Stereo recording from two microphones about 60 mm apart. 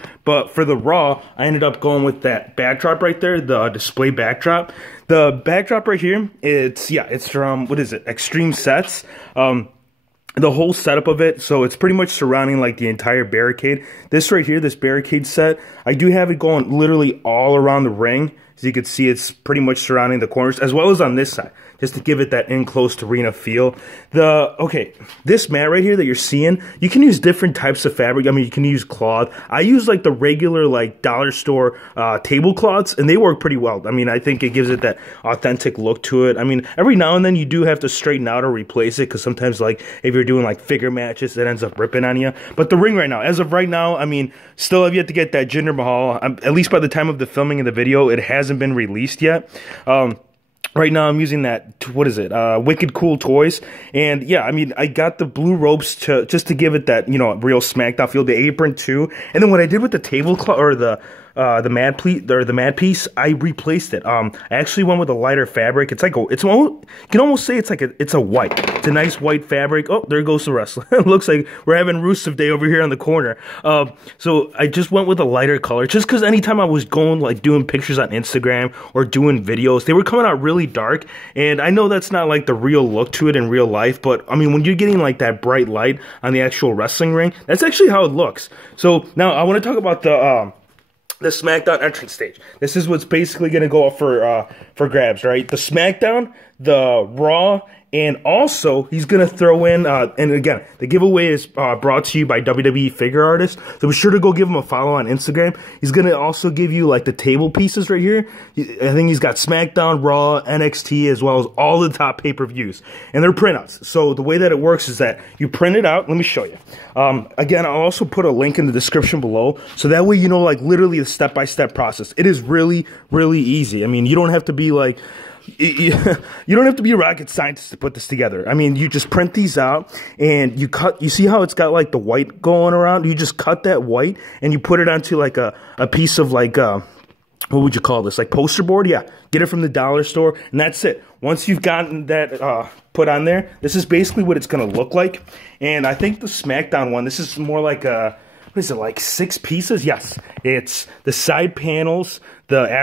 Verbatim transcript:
But for the Raw, I ended up going with that backdrop right there, the display backdrop. The backdrop right here, it's, yeah, it's from, what is it, Extreme Sets. Um, the whole setup of it, so it's pretty much surrounding like the entire barricade. This right here, this barricade set, I do have it going literally all around the ring. As you can see, it's pretty much surrounding the corners, as well as on this side, just to give it that in-close arena feel. The, okay, this mat right here that you're seeing, you can use different types of fabric. I mean, you can use cloth. I use like the regular like dollar store uh, tablecloths, and they work pretty well. I mean, I think it gives it that authentic look to it. I mean, every now and then you do have to straighten out or replace it, because sometimes like if you're doing like figure matches, it ends up ripping on you. But the ring right now, as of right now, I mean, still have yet to get that Jinder Mahal. Um, at least by the time of the filming of the video, it hasn't been released yet. Um, Right now I'm using that, what is it, uh, Wicked Cool Toys, and yeah, I mean, I got the blue ropes to, just to give it that, you know, real SmackDown feel, the apron too, and then what I did with the tablecloth, or the, uh, the mad ple or the mad piece, I replaced it. Um, I actually went with a lighter fabric. It's like, a, it's, you can almost say it's like a, it's a white. It's a nice white fabric. Oh, there goes the wrestler. It looks like we're having Rusev Day over here on the corner. Um, uh, so I just went with a lighter color, just because anytime I was going, like, doing pictures on Instagram or doing videos, they were coming out really dark, and I know that's not like the real look to it in real life, but I mean, when you're getting like that bright light on the actual wrestling ring, that's actually how it looks. So now I want to talk about the um the SmackDown entrance stage. This is what's basically going to go up for uh for grabs, right? The SmackDown, the Raw, and also he's going to throw in, uh, and again, the giveaway is uh, brought to you by W W E Figure Artist, so be sure to go give him a follow on Instagram. He's going to also give you like the table pieces right here. I think he's got SmackDown, Raw, N X T, as well as all the top pay-per-views, and they're printouts. So the way that it works is that you print it out. Let me show you. Um, again, I'll also put a link in the description below, so that way you know like literally the step-by-step process. It is really, really easy. I mean, you don't have to be like, you don't have to be a rocket scientist to put this together. I mean, you just print these out, and you cut, you see how it's got like the white going around? You just cut that white, and you put it onto like a, a piece of like, uh, what would you call this? Like poster board? Yeah. Get it from the dollar store, and that's it. Once you've gotten that uh, put on there, this is basically what it's going to look like. And I think the SmackDown one, this is more like a, what is it, like six pieces? Yes. It's the side panels, the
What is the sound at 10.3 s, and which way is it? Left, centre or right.
Speech, left.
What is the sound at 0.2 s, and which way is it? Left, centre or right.
Speech, left.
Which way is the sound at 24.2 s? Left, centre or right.
Left.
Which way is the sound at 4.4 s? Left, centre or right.
Centre.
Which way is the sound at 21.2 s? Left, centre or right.
Left.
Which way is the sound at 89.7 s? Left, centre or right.
Left.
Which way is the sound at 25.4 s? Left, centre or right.
Left.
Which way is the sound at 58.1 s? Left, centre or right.
Left.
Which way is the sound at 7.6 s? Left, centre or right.
Centre.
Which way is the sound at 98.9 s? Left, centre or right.
Left.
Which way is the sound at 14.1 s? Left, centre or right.
Left.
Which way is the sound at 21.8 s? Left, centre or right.
Left.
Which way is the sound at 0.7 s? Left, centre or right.
Left.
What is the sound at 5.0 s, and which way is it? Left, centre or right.
Speech, left.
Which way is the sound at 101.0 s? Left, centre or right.
Left.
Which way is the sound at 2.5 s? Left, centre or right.
Left.